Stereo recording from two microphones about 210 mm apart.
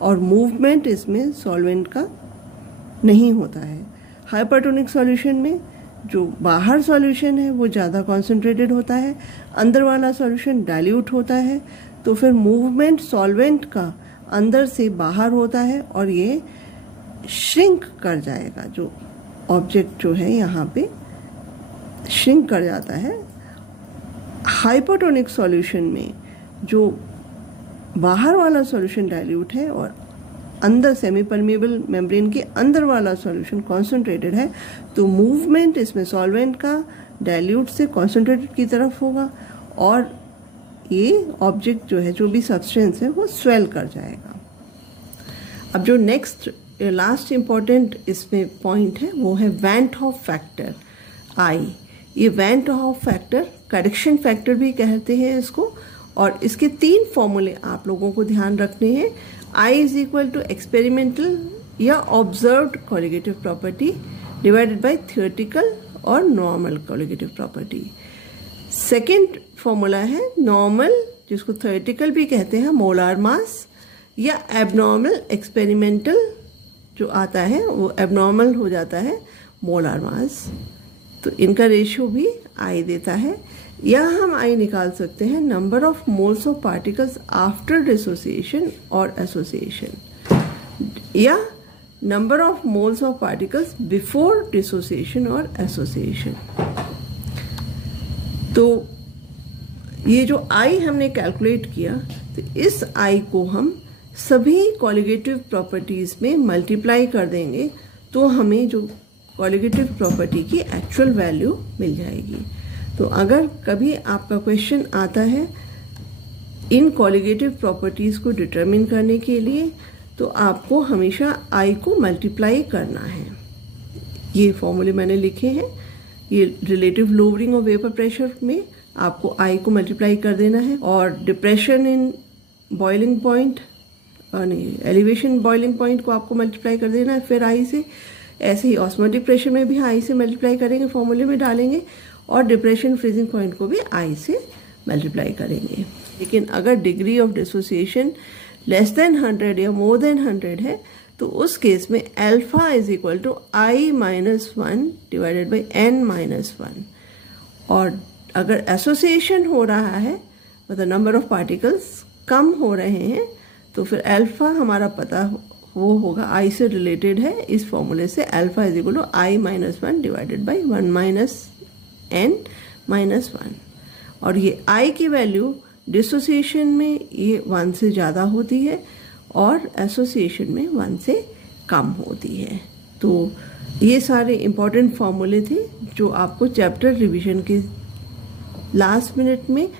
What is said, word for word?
और मूवमेंट इसमें सॉल्वेंट का नहीं होता है। हाइपरटोनिक सॉल्यूशन में जो बाहर सॉल्यूशन है वो ज़्यादा कॉन्सेंट्रेटेड होता है, अंदर वाला सॉल्यूशन डाइल्यूट होता है, तो फिर मूवमेंट सॉल्वेंट का अंदर से बाहर होता है और ये श्रिंक कर जाएगा। जो ऑब्जेक्ट जो है यहाँ पे श्रिंक कर जाता है। हाइपरटोनिक सॉल्यूशन में जो बाहर वाला सॉल्यूशन डाइल्यूट है और अंदर सेमी परमेबल मेम्ब्रेन के अंदर वाला सॉल्यूशन कॉन्सेंट्रेटेड है, तो मूवमेंट इसमें सॉल्वेंट का डाइल्यूट से कॉन्सेंट्रेटेड की तरफ होगा और ये ऑब्जेक्ट जो है, जो भी सब्सटेंस है, वो स्वेल कर जाएगा। अब जो नेक्स्ट लास्ट इम्पॉर्टेंट इसमें पॉइंट है वो है वैन हॉफ फैक्टर आई। ये van half factor, correction factor भी कहते हैं इसको, और इसके तीन फॉर्मूले आप लोगों को ध्यान रखने हैं। I is equal to experimental या observed colligative property divided by theoretical और normal colligative property. Second formula है नॉर्मल, जिसको थियोरेटिकल भी कहते हैं, मोलार मास, या एबनॉर्मल एक्सपेरिमेंटल जो आता है वो एबनॉर्मल हो जाता है मोलार मास। तो इनका रेशियो भी आई देता है। या हम आई निकाल सकते हैं number of moles of particles after dissociation और एसोसिएशन, या number of moles of particles before dissociation और एसोसिएशन। तो ये जो आई हमने कैलकुलेट किया, तो इस आई को हम सभी कोलिगेटिव प्रॉपर्टीज़ में मल्टीप्लाई कर देंगे तो हमें जो कोलिगेटिव प्रॉपर्टी की एक्चुअल वैल्यू मिल जाएगी। तो अगर कभी आपका क्वेश्चन आता है इन कोलिगेटिव प्रॉपर्टीज़ को डिटरमिन करने के लिए, तो आपको हमेशा आई को मल्टीप्लाई करना है। ये फॉर्मूले मैंने लिखे हैं। ये relative lowering of vapour pressure में आपको आई को मल्टीप्लाई कर देना है, और डिप्रेशन इन बॉइलिंग पॉइंट नहीं एलिवेशन बॉइलिंग पॉइंट को आपको मल्टीप्लाई कर देना है फिर आई से। ऐसे ही ऑस्मोटिक प्रेशर में भी आई से मल्टीप्लाई करेंगे, फॉर्मूले में डालेंगे, और डिप्रेशन फ्रीजिंग पॉइंट को भी आई से मल्टीप्लाई करेंगे। लेकिन अगर degree of dissociation less than hundred या मोर देन हंड्रेड है, तो उस केस में alpha is equal to I minus one divided by N minus one. और अगर एसोसिएशन हो रहा है, मतलब नंबर ऑफ पार्टिकल्स कम हो रहे हैं, तो फिर अल्फा हमारा पता वो होगा आई से रिलेटेड है इस फॉर्मूले से, alpha is equal to I minus one divided by one minus N minus one. और ये आई की वैल्यू डिसोसिएशन में ये वन से ज़्यादा होती है और एसोसिएशन में वन से कम होती है। तो ये सारे इम्पॉर्टेंट फॉर्मूले थे जो आपको चैप्टर रिवीजन के लास्ट मिनट में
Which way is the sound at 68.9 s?
55° right (ahead or behind).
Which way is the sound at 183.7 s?
55° right (ahead or behind).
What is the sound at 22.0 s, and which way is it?
A woman's voice, 55° right (ahead or behind).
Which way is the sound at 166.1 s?
55° right (ahead or behind).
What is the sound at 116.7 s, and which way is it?
Speech, 55° right (ahead or behind).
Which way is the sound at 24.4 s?
55° right (ahead or behind).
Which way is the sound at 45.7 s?
55° right (ahead or behind).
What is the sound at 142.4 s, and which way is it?
Speech, 55° right (ahead or behind).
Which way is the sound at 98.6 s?
55° right (ahead or behind).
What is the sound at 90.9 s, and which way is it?
A woman's voice, 55° right (ahead or behind).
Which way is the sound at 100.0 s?
55° right (ahead or behind).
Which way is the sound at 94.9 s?
55° right (ahead or behind).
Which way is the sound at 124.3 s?
55° right (ahead or behind).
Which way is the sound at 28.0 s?
55° right (ahead or behind).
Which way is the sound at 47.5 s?
55° right (ahead or behind).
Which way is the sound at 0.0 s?
50° right (ahead or behind).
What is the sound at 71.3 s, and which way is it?
A woman's voice, 55° right (ahead or behind).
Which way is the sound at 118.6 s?
55° right (ahead or behind).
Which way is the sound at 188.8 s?
55° right (ahead or behind).